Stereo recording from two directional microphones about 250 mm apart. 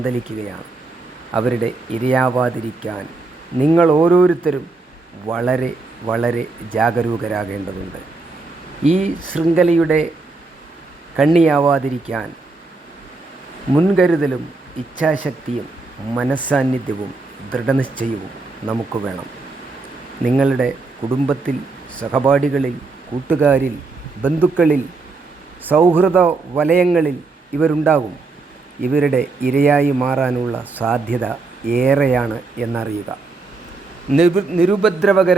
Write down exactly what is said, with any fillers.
ദലിക്കുകയാണ്. അവരുടെ ഇരയാവാതിരിക്കാൻ നിങ്ങൾ ഓരോരുത്തരും വളരെ വളരെ ജാഗരൂകരാകേണ്ടതുണ്ട്. ഈ ശൃംഖലയുടെ കണ്ണിയാവാതിരിക്കാൻ മുൻകരുതലും ഇച്ഛാശക്തിയും മനസ്സാന്നിധ്യവും ദൃഢനിശ്ചയവും നമുക്ക് വേണം. നിങ്ങളുടെ കുടുംബത്തിൽ, സഹപാഠികളിൽ, കൂട്ടുകാരിൽ, ബന്ധുക്കളിൽ, സൗഹൃദ വലയങ്ങളിൽ ഇവരുണ്ടാകും. ഇവരുടെ ഇരയായി മാറാനുള്ള സാധ്യത ഏറെയാണ് എന്നറിയുക. നിരുപദ്രവകര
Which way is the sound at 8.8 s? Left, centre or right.
Right.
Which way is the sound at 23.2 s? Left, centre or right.
Centre.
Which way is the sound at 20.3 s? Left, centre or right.
Centre.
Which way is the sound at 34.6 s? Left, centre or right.
Centre.